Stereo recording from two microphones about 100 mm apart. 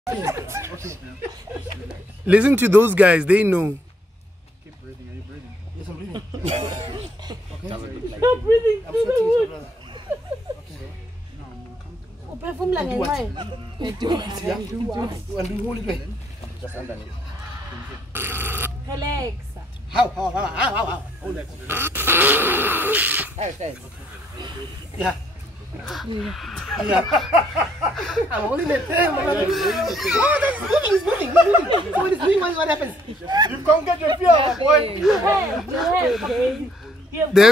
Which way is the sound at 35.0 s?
Centre (ahead or behind).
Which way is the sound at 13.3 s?
50° right (ahead or behind).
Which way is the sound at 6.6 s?
50° right (ahead or behind).